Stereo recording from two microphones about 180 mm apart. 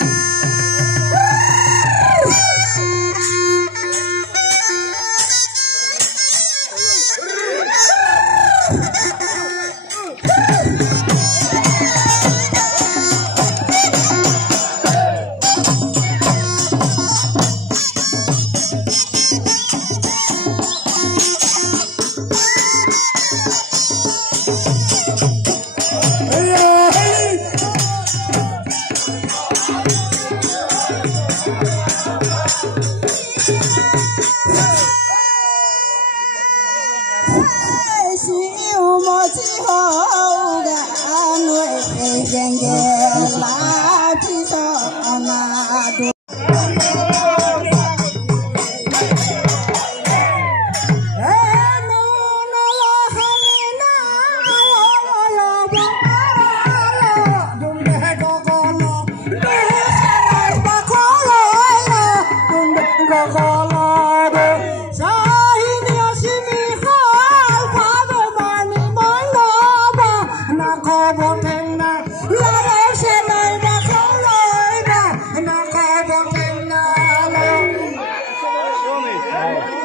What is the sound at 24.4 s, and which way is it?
Music, 40° right (ahead or behind).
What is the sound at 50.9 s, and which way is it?
Music, 65° right (ahead or behind).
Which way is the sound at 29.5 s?
65° right (ahead or behind).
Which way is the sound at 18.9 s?
40° right (ahead or behind).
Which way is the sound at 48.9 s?
30° right (ahead or behind).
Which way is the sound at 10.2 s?
75° right (ahead or behind).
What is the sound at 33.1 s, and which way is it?
Music, 85° right.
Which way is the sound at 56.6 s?
90° right.